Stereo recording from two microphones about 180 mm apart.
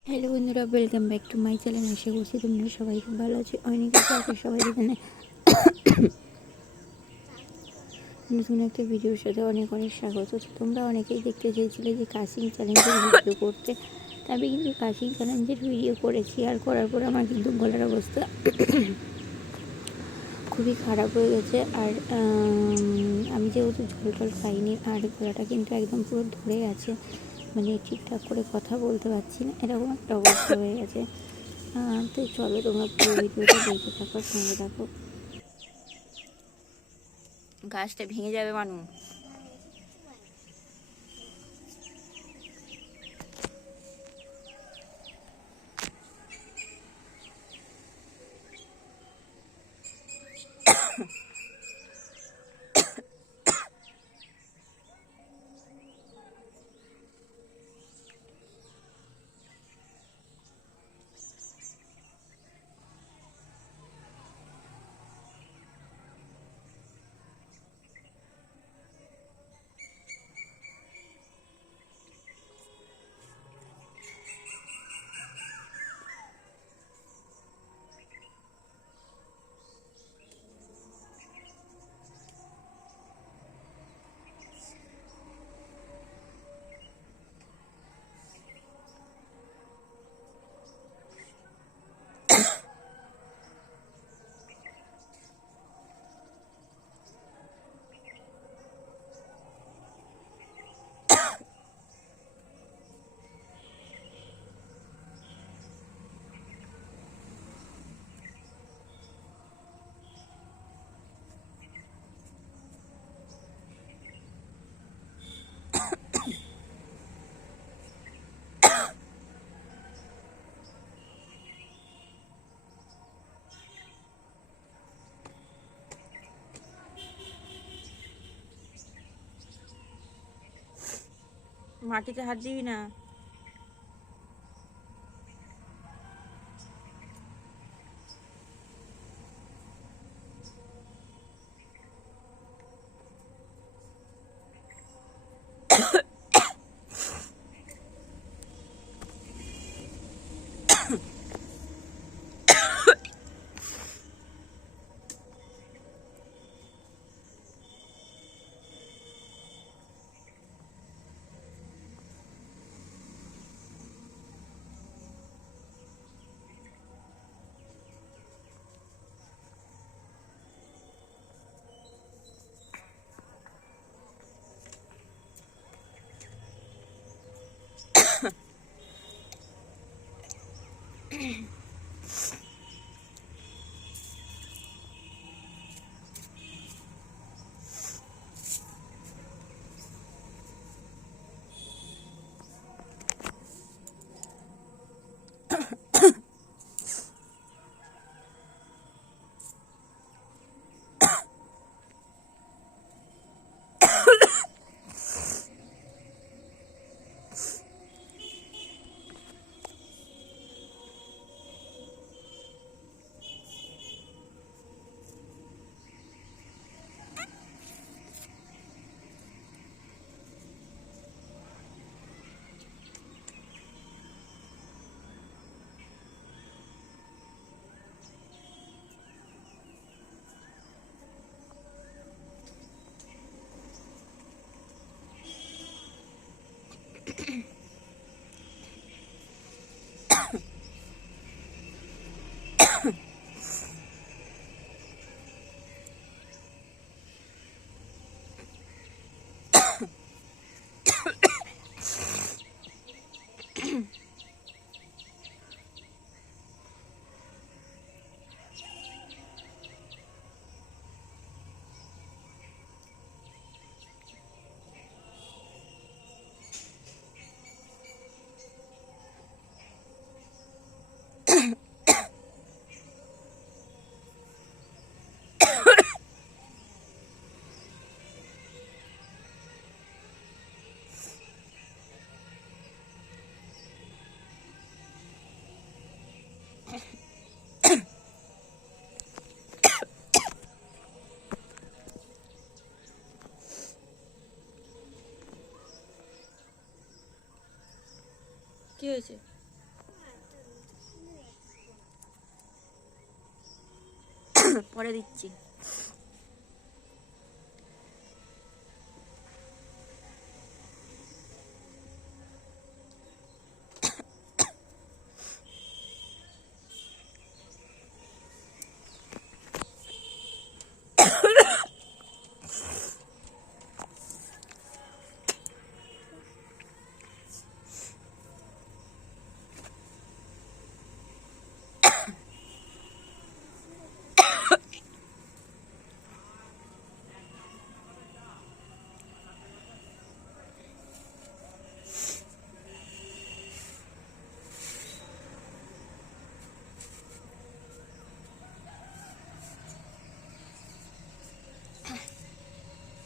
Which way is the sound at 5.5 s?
15° left (ahead or behind).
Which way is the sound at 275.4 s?
10° right (ahead or behind).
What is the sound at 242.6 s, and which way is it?
Throat clearing, 10° right (ahead or behind).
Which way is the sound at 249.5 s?
5° right (ahead or behind).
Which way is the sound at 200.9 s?
10° right (ahead or behind).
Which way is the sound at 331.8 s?
10° right (ahead or behind).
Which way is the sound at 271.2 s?
5° right (ahead or behind).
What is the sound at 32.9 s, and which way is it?
Speech, 5° right (ahead or behind).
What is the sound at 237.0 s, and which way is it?
Cough, 5° right (ahead or behind).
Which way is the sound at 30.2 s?
10° right (ahead or behind).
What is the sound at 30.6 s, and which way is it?
Speech, 15° left (ahead or behind).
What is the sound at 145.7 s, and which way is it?
Cough, 10° right (ahead or behind).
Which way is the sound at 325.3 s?
15° right (ahead or behind).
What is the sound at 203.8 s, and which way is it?
Cough, 10° right (ahead or behind).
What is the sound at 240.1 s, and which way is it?
Cough, 10° right (ahead or behind).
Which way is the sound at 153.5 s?
10° right (ahead or behind).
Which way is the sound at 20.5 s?
15° left (ahead or behind).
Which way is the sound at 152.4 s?
Centre (ahead or behind).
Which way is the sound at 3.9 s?
10° right (ahead or behind).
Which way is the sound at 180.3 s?
Centre (ahead or behind).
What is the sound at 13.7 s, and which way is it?
Speech, 10° left (ahead or behind).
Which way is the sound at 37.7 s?
Centre (ahead or behind).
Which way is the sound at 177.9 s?
5° right (ahead or behind).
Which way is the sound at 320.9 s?
10° right (ahead or behind).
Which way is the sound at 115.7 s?
10° right (ahead or behind).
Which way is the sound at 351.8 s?
Centre (ahead or behind).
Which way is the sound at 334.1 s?
5° right (ahead or behind).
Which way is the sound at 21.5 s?
15° left (ahead or behind).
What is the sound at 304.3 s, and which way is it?
Throat clearing, 15° right (ahead or behind).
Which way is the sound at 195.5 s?
10° right (ahead or behind).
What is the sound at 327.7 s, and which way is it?
Music, centre (ahead or behind).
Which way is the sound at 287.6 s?
10° right (ahead or behind).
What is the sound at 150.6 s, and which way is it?
Cough, centre (ahead or behind).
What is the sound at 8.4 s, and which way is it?
Speech, 20° left (ahead or behind).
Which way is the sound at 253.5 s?
Centre (ahead or behind).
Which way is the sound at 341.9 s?
5° right (ahead or behind).